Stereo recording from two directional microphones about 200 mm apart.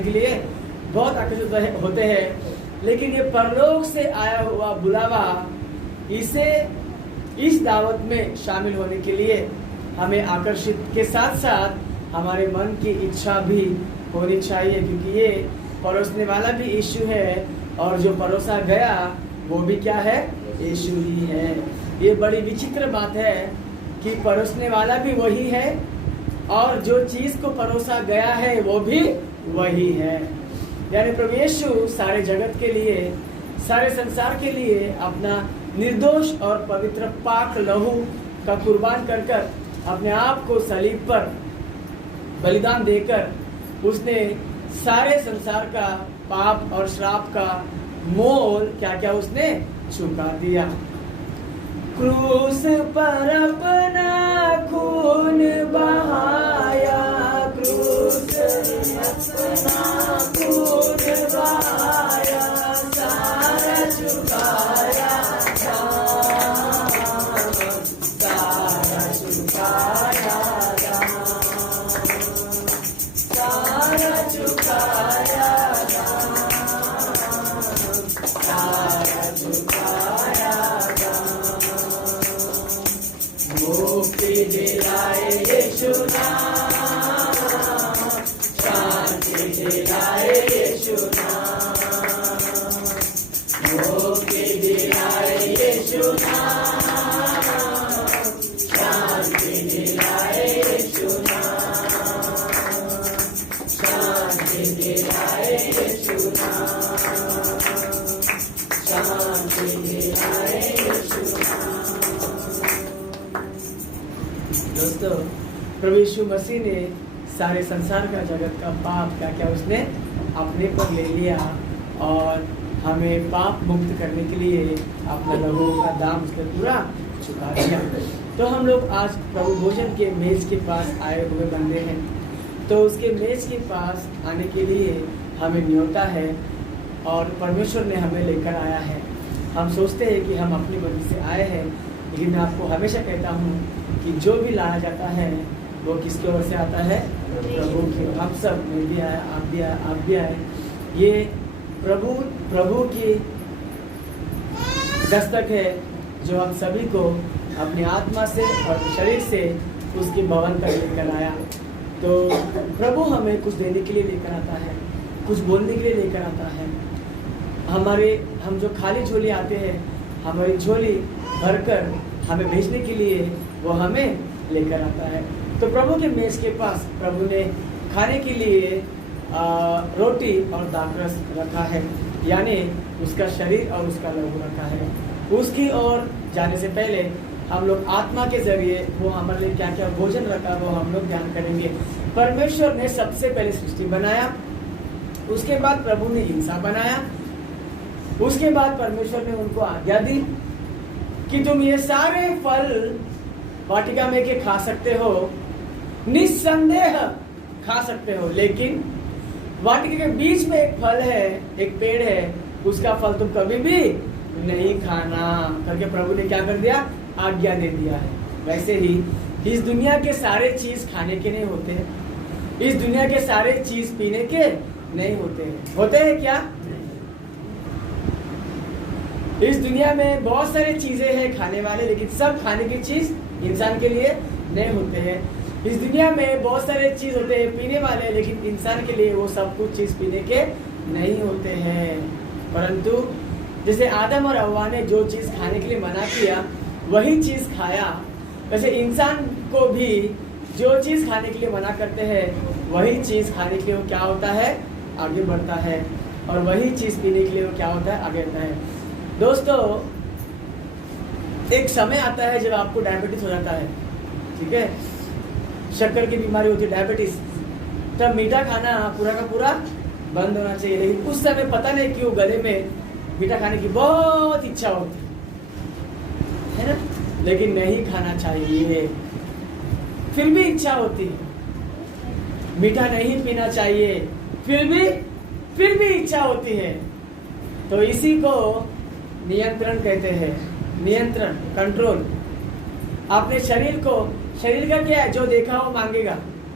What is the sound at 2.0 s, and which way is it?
A man's voice, 20° right (ahead or behind).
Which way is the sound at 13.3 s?
20° right (ahead or behind).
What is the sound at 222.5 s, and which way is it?
A woman's voice, 25° right (ahead or behind).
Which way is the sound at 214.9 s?
25° right (ahead or behind).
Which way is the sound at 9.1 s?
25° right (ahead or behind).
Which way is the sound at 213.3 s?
25° right (ahead or behind).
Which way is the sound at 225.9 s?
25° right (ahead or behind).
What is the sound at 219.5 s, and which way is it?
A woman's voice, 25° right (ahead or behind).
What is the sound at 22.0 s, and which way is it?
A man's voice, 25° right (ahead or behind).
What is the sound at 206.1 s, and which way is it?
A woman's voice, 25° right (ahead or behind).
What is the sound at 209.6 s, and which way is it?
A woman's voice, 25° right (ahead or behind).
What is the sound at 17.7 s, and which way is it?
A man's voice, 20° right (ahead or behind).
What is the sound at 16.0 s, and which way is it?
A man's voice, 20° right (ahead or behind).